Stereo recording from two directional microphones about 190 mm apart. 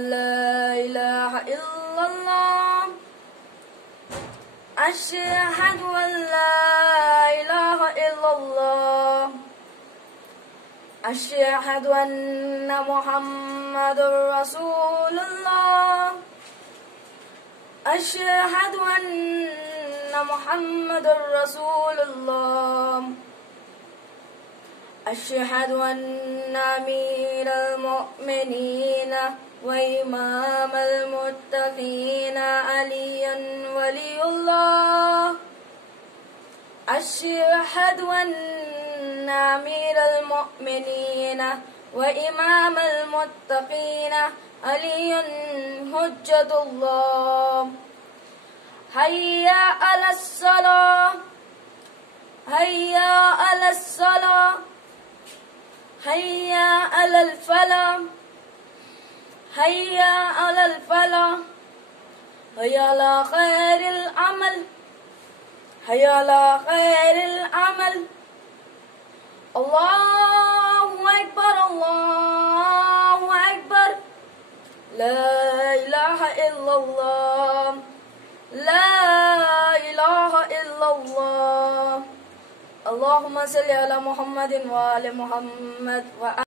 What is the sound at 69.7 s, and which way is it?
Female singing, 20° left (ahead or behind).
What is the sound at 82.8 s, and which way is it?
A woman's voice, 20° left (ahead or behind).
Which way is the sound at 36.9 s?
20° left (ahead or behind).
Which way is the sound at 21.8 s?
15° left (ahead or behind).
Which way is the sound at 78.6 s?
20° left (ahead or behind).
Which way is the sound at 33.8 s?
15° left (ahead or behind).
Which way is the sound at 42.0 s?
20° left (ahead or behind).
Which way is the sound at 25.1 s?
15° left (ahead or behind).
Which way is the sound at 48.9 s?
20° left (ahead or behind).